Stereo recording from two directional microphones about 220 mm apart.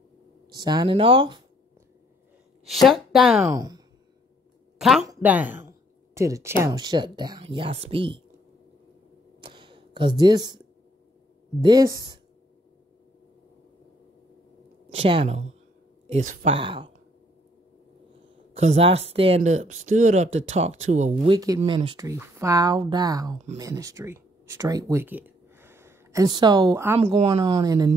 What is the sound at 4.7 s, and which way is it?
Speech, centre (ahead or behind).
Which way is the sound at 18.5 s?
30° right (ahead or behind).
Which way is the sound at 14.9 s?
25° right (ahead or behind).